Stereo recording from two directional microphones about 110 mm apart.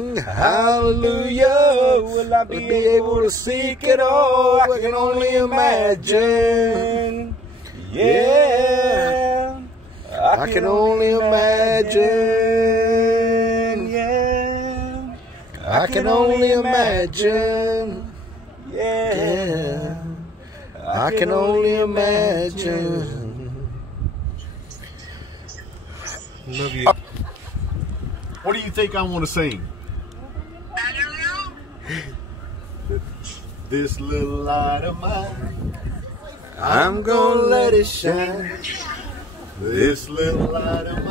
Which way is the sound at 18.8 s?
35° right (ahead or behind).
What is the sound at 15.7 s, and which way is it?
Speech, 40° right (ahead or behind).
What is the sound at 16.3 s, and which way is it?
Male singing, 35° right (ahead or behind).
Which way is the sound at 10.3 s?
25° right (ahead or behind).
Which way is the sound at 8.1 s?
35° right (ahead or behind).